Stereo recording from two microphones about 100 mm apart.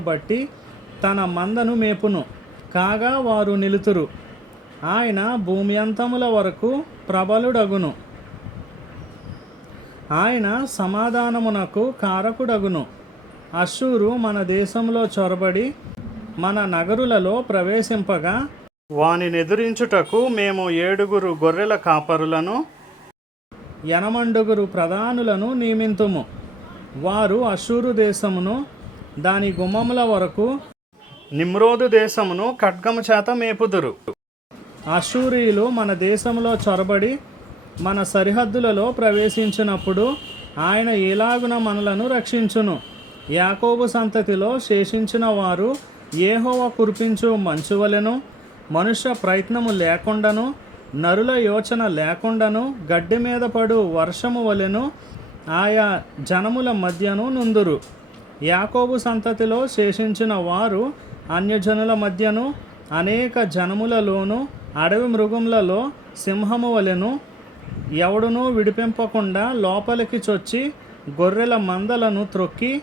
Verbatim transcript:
బట్టి తన మందను మేపును, కాగా వారు నిలుతురు. ఆయన భూమి అంతముల వరకు ప్రబలుడగును. ఆయన సమాధానమునకు కారకుడగును. అశ్షూరు మన దేశంలో చొరబడి మన నగరులలో ప్రవేశింపగా వానిని ఎదిరించుటకు మేము ఏడుగురు గొర్రెల కాపరులను ఎనమండుగురు ప్రధానులను నియమింతుము. వారు అశ్షూరు దేశమును దాని గుమ్మముల వరకు నిమ్రోదు దేశమును ఖడ్గము చేత మేపుదురు. అశ్షూరీయులు మన దేశంలో చొరబడి మన సరిహద్దులలో ప్రవేశించినప్పుడు ఆయన ఎలాగున మనలను రక్షించును. యాకోబు సంతతిలో శేషించిన వారు యెహోవా కురిపించు మంచు వలెను, మనుష్య ప్రయత్నము లేకుండాను, నరుల యోచన లేకుండాను, గడ్డి మీద పడు వర్షము వలెను ఆయా జనముల మధ్యను నుందురు. యాకోబు సంతతిలో శేషించిన వారు అన్యజనుల మధ్యను, అనేక జనములలోను, అడవి మృగములలో సింహము వలెను, ఎవడునూ విడిపింపకుండా లోపలికి చొచ్చి గొర్రెల మందలను త్రొక్కి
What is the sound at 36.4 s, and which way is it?
Speech, 45° right (ahead or behind).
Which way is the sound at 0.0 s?
45° right (ahead or behind).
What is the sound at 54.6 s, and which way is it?
Speech, 40° right (ahead or behind).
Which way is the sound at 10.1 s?
45° right (ahead or behind).